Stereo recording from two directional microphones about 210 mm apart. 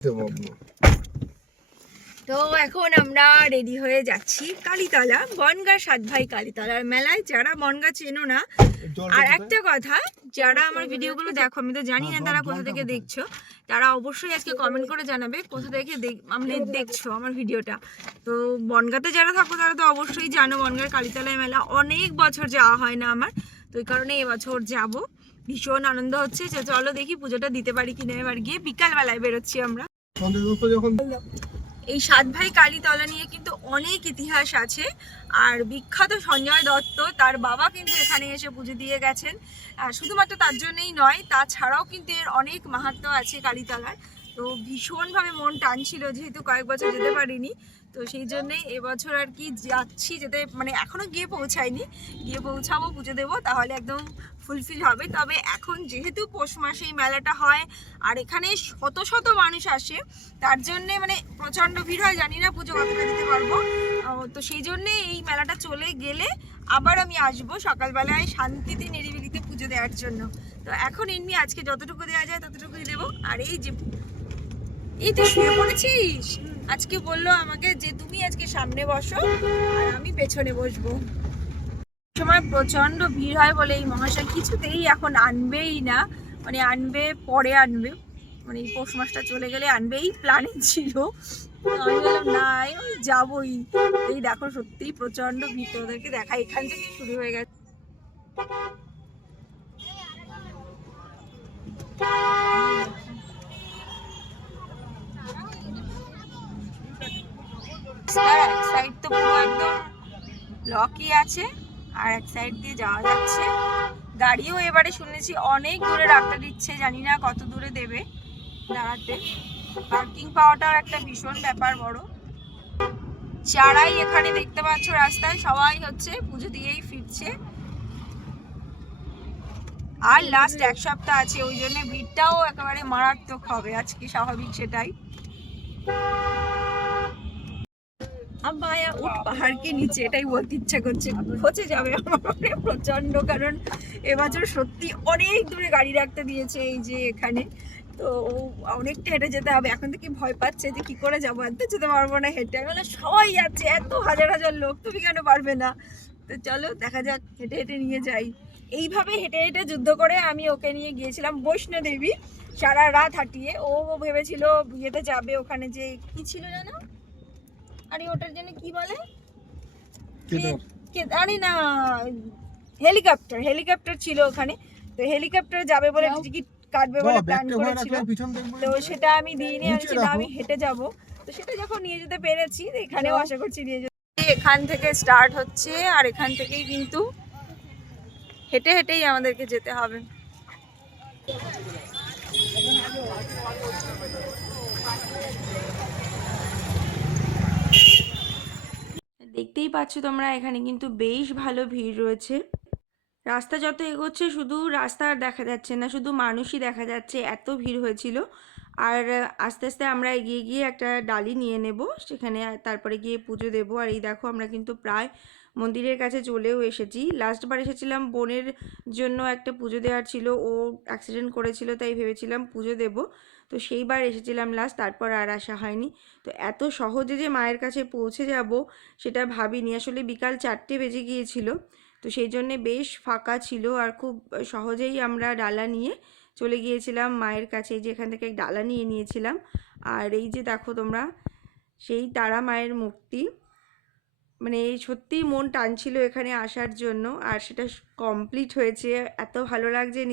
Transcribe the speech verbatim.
তো এখন আমরা রেডি হয়ে যাচ্ছি কালীতলা, বনগাঁ সাত ভাই কালীতলার মেলায়। যারা বনগাঁ চেনো না, আর একটা কথা, যারা আমার ভিডিওগুলো দেখো, আমি তো জানি না তারা কোথা থেকে দেখছো, তারা অবশ্যই আজকে কমেন্ট করে জানাবে কোথা থেকে মানে দেখছো আমার ভিডিওটা। তো বনগাঁতে যারা থাকো তারা তো অবশ্যই জানো বনগাঁর কালীতলায় মেলা অনেক বছর যাওয়া হয় না আমার, তো এই কারণে এবছর যাব, ভীষণ আনন্দ হচ্ছে। চলো দেখি পুজোটা দিতে পারি কিনা। এবার গিয়ে বিকালবেলায় বেরোচ্ছি আমরা। এই সাত ভাই কালীতলা নিয়ে কিন্তু অনেক ইতিহাস আছে, আর বিখ্যাত সঞ্জয় দত্ত তার বাবা কিন্তু এখানে এসে পুজো দিয়ে গেছেন। শুধুমাত্র তার জন্যই নয়, তাছাড়াও কিন্তু এর অনেক মাহাত্ম্য আছে কালীতলার। তো ভীষণভাবে মন টানছিল, যেহেতু কয়েক বছর যেতে পারিনি, তো সেই জন্যেই এবছর আর কি যাচ্ছি, যেতে মানে এখনও গিয়ে পৌঁছায়নি, গিয়ে পৌঁছাবো, পুজো দেবো, তাহলে একদম ফুলফিল হবে। তবে এখন যেহেতু পৌষ মাসে এই মেলাটা হয় আর এখানে শত শত মানুষ আসে, তার জন্যে মানে প্রচণ্ড ভিড় হয়, জানি না পুজো কতটা দিতে পারবো। তো সেই জন্যে এই মেলাটা চলে গেলে আবার আমি আসবো সকালবেলায় শান্তিতে নিরিবিলিতে পুজো দেওয়ার জন্য। তো এখন এমনি আজকে যতটুকু দেওয়া যায় ততটুকুই দেবো। আর এই যে এই তুই শুয়ে পড়েছিস, আজকে বললো আমাকে যে তুমি আজকে সামনে বসো আর আমি পেছনে বসবো। সময় প্রচন্ড ভিড় হয় বলে এই মহাশয় কিছুতেই এখন আনবেই না, মানে আনবে পরে আনবে, মানে এই পৌষ মাসটা চলে গেলে আনবে, এই প্ল্যানিং ছিল। আমি বললাম না ওই যাবোই। এই দেখো সত্যিই প্রচন্ড ভিড়, ওদেরকে দেখা এখান থেকে শুরু হয়ে গেছে। এক সাইড তো পুরো একদম লকই আছে, আর এক সাইড দিয়ে যাওয়া যাচ্ছে। গাড়িও এবারে শুনেছি অনেক দূরে রাখতে দিচ্ছে, জানি না কত দূরে দেবে দাঁড়াতে। পার্কিং পাওয়াটার একটা ভীষণ ব্যাপার বড়। যারাই এখানে দেখতে পাচ্ছ রাস্তায়, সবাই হচ্ছে পুজো দিয়েই ফিরছে। আর লাস্ট এক সপ্তাহ আছে, ওই জন্য ভিড়টাও একেবারে মারাত্মক হবে আজকে, স্বাভাবিক সেটাই। अब आया उठ पहाड़ के नीचे, এটাই বলতে ইচ্ছা করছে, খোঁজে যাবে আমার প্রচন্ড, কারণ এবছর সত্যি অনেক দূরে গাড়ি রাখতে দিয়েছে এই যে এখানে, তো অনেকটা হেঁটে যেতে হবে। এখন থেকে ভয় পাচ্ছে যে কি করে যাবো, এত যেতে পারবো না হেঁটে। আমি বললাম সবাই যাচ্ছে, এত হাজার হাজার লোক, তুমি কেন পারবে না? তো চলো দেখা যাক, হেঁটে হেঁটে নিয়ে যাই। এইভাবে হেঁটে হেঁটে যুদ্ধ করে আমি ওকে নিয়ে গিয়েছিলাম বৈষ্ণোদেবী, সারা রাত হাঁটিয়ে। ও ভেবেছিল বিয়েতে যাবে, ওখানে যে কি ছিল জানো, আরে ওটার জন্য কি বলে, আরে না হেলিকপ্টার, হেলিকপ্টার ছিল ওখানে, তো হেলিকপ্টারে যাবে বলে টিকিট কাটবে বলে প্ল্যান করেছিল, তো সেটা আমি দিইনি, আমি সেটা আমি হেঁটে যাব। তো সেটা যখন নিয়ে যেতে পেরেছি, এখানেও আশা করছি নিয়ে যেতে। এখান থেকে স্টার্ট হচ্ছে, আর এখান থেকেই কিন্তু হেঁটে হেঁটেই আমাদেরকে যেতে হবে। দেখতেই পাচ্ছ তোমরা, এখানে কিন্তু বেশ ভালো ভিড় রয়েছে। রাস্তা যত এগোচ্ছে শুধু রাস্তা আর দেখা যাচ্ছে না, শুধু মানুষই দেখা যাচ্ছে, এত ভিড় হয়েছিল। আর আস্তে আস্তে আমরা এগিয়ে গিয়ে একটা ডালি নিয়ে নেব, সেখানে তারপরে গিয়ে পুজো দেব। আর এই দেখো আমরা কিন্তু প্রায় মন্দিরের কাছে চলেও এসেছি। লাস্টবার এসেছিলাম বোনের জন্য একটা পুজো দেওয়ার ছিল, ও অ্যাক্সিডেন্ট করেছিল, তাই ভেবেছিলাম পুজো দেব, তো সেইবার এসেছিলাম লাস্ট, তারপর আর আসা হয়নি। তো এত সহজে যে মায়ের কাছে পৌঁছে যাব সেটা ভাবিনি, আসলে বিকাল চারটে বেজে গিয়েছিল, তো সেই জন্যে বেশ ফাঁকা ছিল, আর খুব সহজেই আমরা ডালা নিয়ে চলে গিয়েছিলাম মায়ের কাছে। যে এখান থেকে ডালা নিয়ে নিয়েছিলাম। আর এই যে দেখো তোমরা, সেই তারা মায়ের মূর্তি, মানে সত্যিই মন টানছিল এখানে আসার জন্য, আর সেটা কমপ্লিট হয়েছে, এত ভালো লাগছে।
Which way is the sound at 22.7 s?
Centre (ahead or behind).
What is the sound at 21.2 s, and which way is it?
Speech, centre (ahead or behind).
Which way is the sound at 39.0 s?
90° right.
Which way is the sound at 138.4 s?
5° left (ahead or behind).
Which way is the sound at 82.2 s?
10° right (ahead or behind).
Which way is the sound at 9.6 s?
45° right (ahead or behind).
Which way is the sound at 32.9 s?
75° right (ahead or behind).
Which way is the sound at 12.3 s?
Centre (ahead or behind).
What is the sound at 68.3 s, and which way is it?
Speech, centre (ahead or behind).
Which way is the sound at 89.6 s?
5° right (ahead or behind).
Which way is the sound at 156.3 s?
5° left (ahead or behind).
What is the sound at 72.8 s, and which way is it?
Speech, 5° left (ahead or behind).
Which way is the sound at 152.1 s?
10° left (ahead or behind).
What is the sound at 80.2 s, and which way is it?
Speech, 10° left (ahead or behind).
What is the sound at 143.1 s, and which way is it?
Speech, 35° right (ahead or behind).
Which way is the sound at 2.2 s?
30° right (ahead or behind).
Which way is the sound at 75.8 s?
15° left (ahead or behind).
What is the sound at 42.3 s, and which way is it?
Speech, centre (ahead or behind).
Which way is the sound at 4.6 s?
35° right (ahead or behind).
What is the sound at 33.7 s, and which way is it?
Speech, centre (ahead or behind).